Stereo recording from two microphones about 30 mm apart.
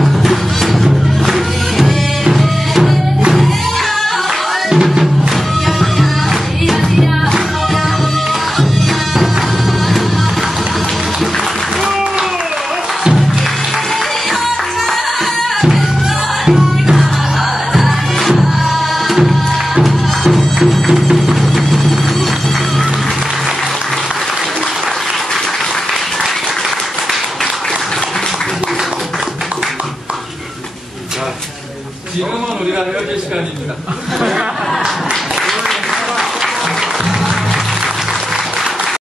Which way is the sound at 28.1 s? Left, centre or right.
Centre.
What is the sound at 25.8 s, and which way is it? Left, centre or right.
Applause, centre.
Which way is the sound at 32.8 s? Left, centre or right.
Centre.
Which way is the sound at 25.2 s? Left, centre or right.
Centre.